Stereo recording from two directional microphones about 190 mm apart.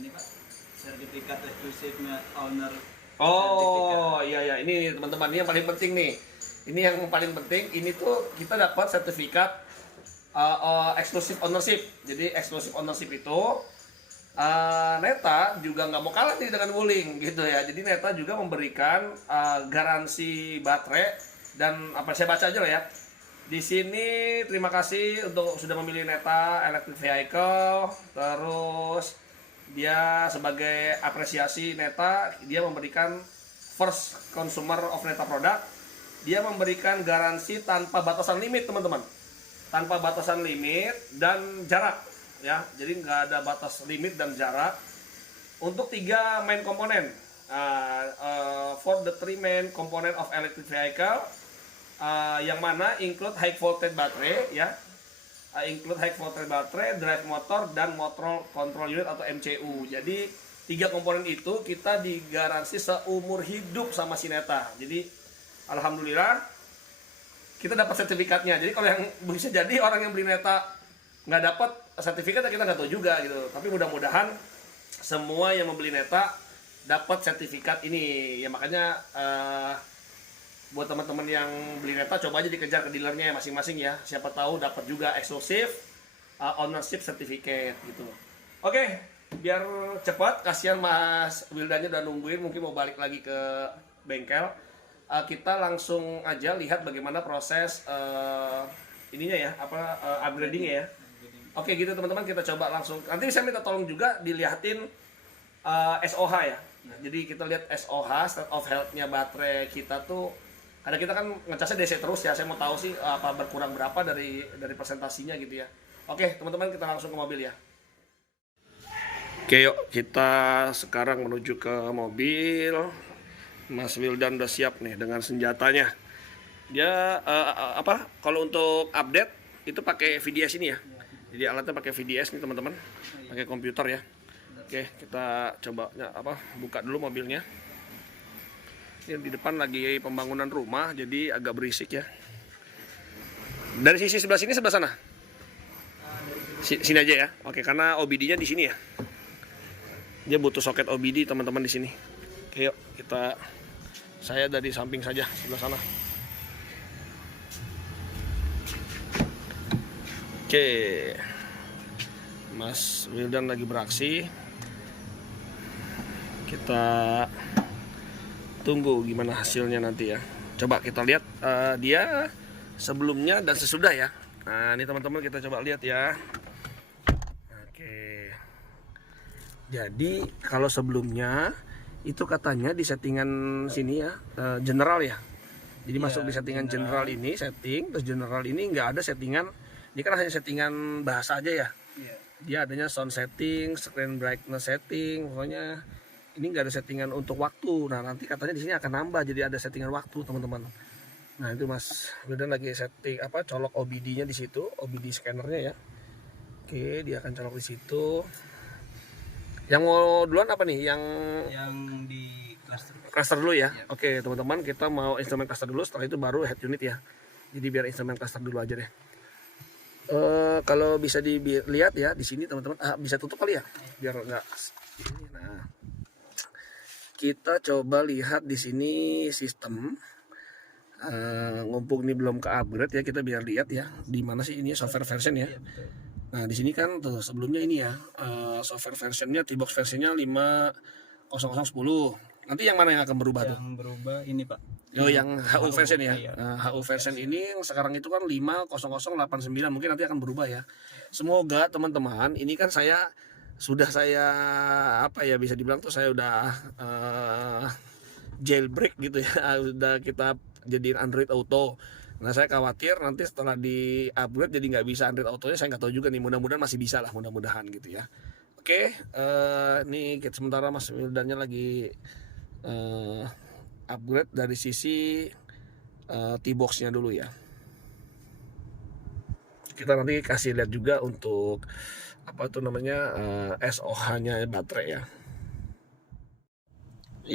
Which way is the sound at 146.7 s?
5° right (ahead or behind).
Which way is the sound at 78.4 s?
15° left (ahead or behind).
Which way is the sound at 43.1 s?
10° left (ahead or behind).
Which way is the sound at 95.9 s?
15° left (ahead or behind).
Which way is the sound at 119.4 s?
5° right (ahead or behind).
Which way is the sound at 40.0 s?
10° left (ahead or behind).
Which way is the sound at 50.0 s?
10° left (ahead or behind).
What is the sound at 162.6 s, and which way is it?
Speech, 5° right (ahead or behind).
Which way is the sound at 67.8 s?
15° left (ahead or behind).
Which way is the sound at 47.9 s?
10° left (ahead or behind).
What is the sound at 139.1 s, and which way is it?
Speech, 10° right (ahead or behind).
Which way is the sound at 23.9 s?
15° left (ahead or behind).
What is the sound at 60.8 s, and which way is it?
Speech, 15° left (ahead or behind).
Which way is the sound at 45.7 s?
10° left (ahead or behind).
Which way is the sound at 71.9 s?
15° left (ahead or behind).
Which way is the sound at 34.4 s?
15° left (ahead or behind).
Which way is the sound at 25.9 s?
15° left (ahead or behind).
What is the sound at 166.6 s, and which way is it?
Speech, 5° right (ahead or behind).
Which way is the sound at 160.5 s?
10° right (ahead or behind).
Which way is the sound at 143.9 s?
10° right (ahead or behind).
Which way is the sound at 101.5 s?
15° left (ahead or behind).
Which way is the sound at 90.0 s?
15° left (ahead or behind).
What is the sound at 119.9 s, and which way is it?
Speech, centre (ahead or behind).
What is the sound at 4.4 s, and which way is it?
Speech, 20° left (ahead or behind).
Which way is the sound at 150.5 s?
5° right (ahead or behind).